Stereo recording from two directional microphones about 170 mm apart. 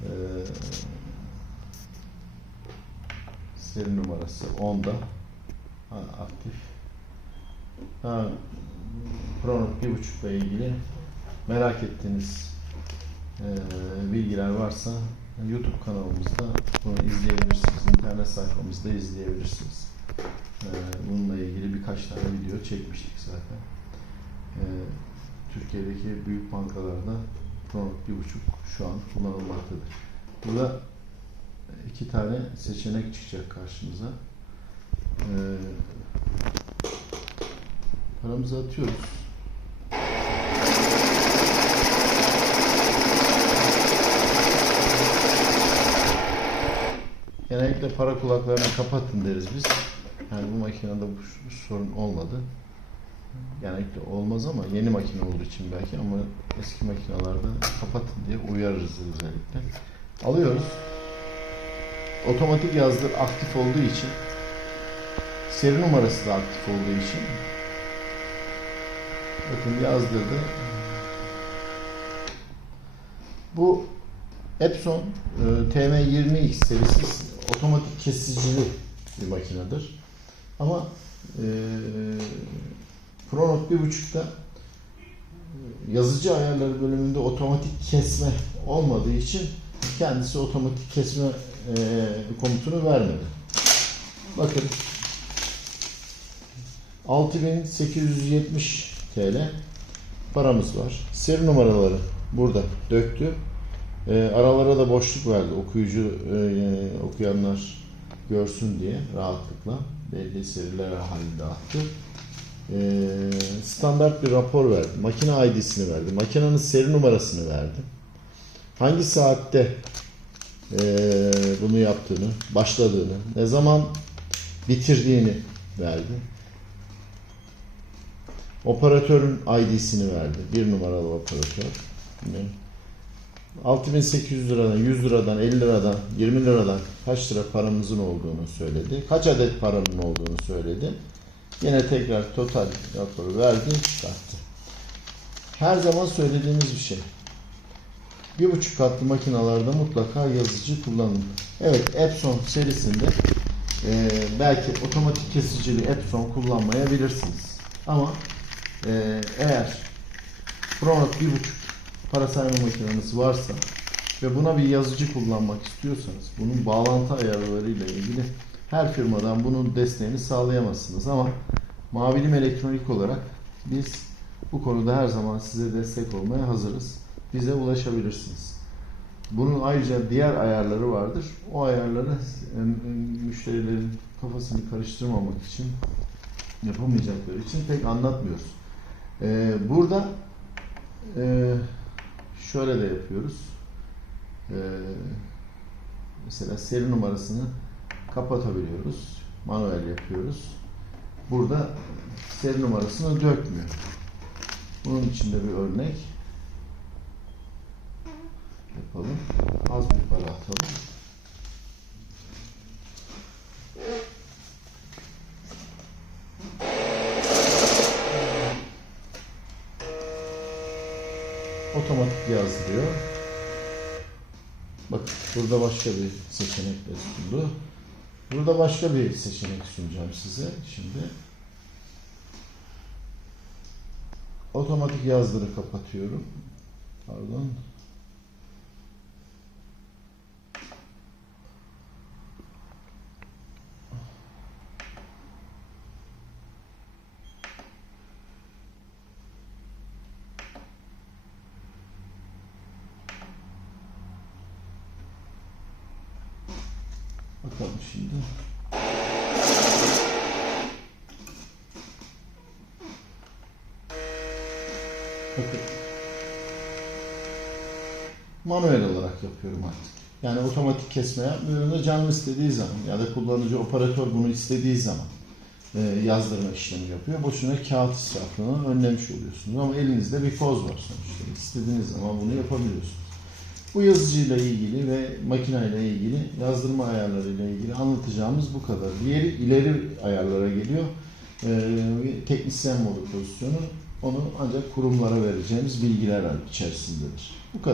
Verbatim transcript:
e, seri numarası onda aktif. Ha, ProNote bir buçuk ile ilgili merak ettiğiniz e, bilgiler varsa YouTube kanalımızda bunu izleyebilirsiniz. İnternet sayfamızda izleyebilirsiniz. E, bununla ilgili birkaç tane video çekmiştik zaten. E, Türkiye'deki büyük bankalarda ProNote bir buçuk şu an kullanılmaktadır. Burada iki tane seçenek çıkacak karşımıza. E, paramızı atıyoruz. Genellikle para kulaklarını kapatın deriz biz. Yani bu makinede bu, bu sorun olmadı. Genellikle olmaz ama yeni makine olduğu için belki, ama eski makinelerde kapatın diye uyarırız özellikle. Alıyoruz. Otomatik yazdır aktif olduğu için, seri numarası da aktif olduğu için bakın yazdırdı. Bu Epson e, T M yirmi X serisi otomatik kesicili bir makinedir. Ama e, ProNote bir buçukta yazıcı ayarları bölümünde otomatik kesme olmadığı için kendisi otomatik kesme e, komutunu vermedi. Bakın altı bin sekiz yüz yetmiş TL paramız var. Seri numaraları burada döktü. E, aralara da boşluk verdi. Okuyucu e, okuyanlar görsün diye rahatlıkla belli seriler halinde attı. E, standart bir rapor verdi. Makine I D'sini verdi. Makinenin seri numarasını verdi. Hangi saatte e, bunu yaptığını, başladığını, ne zaman bitirdiğini verdi. Operatörün I D'sini verdi. Bir numaralı operatör. Yine altı bin sekiz yüz liradan, yüz liradan, elli liradan, yirmi liradan kaç lira paramızın olduğunu söyledi. Kaç adet paranın olduğunu söyledi. Yine tekrar total raporu verdi, çıkarttı. Her zaman söylediğimiz bir şey. Bir buçuk katlı makinalarda mutlaka yazıcı kullanın. Evet, Epson serisinde e, belki otomatik kesicili Epson kullanmayabilirsiniz. Ama e, eğer ProNote bir buçuk para sayma makineniz varsa ve buna bir yazıcı kullanmak istiyorsanız, bunun bağlantı ayarlarıyla ilgili her firmadan bunun desteğini sağlayamazsınız. Ama Mavilim Elektronik olarak biz bu konuda her zaman size destek olmaya hazırız. Bize ulaşabilirsiniz. Bunun ayrıca diğer ayarları vardır. O ayarları müşterilerin kafasını karıştırmamak için, yapamayacakları için pek anlatmıyoruz. Ee, burada e, şöyle de yapıyoruz. Ee, mesela seri numarasını kapatabiliyoruz. Manuel yapıyoruz. Burada seri numarasını dökmüyor. Bunun için de bir örnek yapalım. Az bir para atalım. Otomatik yazdırıyor. Bak, burada başka bir seçenek de sundu. Burada başka bir seçenek sunacağım size şimdi. Otomatik yazdırı kapatıyorum. Pardon. Bakalım şimdi. Bakın. Manuel olarak yapıyorum artık. Yani otomatik kesme yapmıyorum. Canım istediği zaman ya da kullanıcı operatör bunu istediği zaman e, yazdırma işlemi yapıyor. Boşuna kağıt israfını önlemiş oluyorsunuz. Ama elinizde bir koz var sonuçta. İstediğiniz zaman bunu yapabiliyorsunuz. Bu yazıcıyla ilgili ve makineyle ilgili, yazdırma ayarlarıyla ilgili anlatacağımız bu kadar. Diğeri ileri ayarlara geliyor. Ee, teknisyen modu pozisyonu. Onu ancak kurumlara vereceğimiz bilgiler içerisindedir. Bu kadar.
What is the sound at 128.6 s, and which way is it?
Speech, 45° right (ahead or behind).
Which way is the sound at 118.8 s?
50° right (ahead or behind).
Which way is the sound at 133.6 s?
40° right (ahead or behind).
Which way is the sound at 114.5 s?
45° right (ahead or behind).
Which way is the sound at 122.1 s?
50° right (ahead or behind).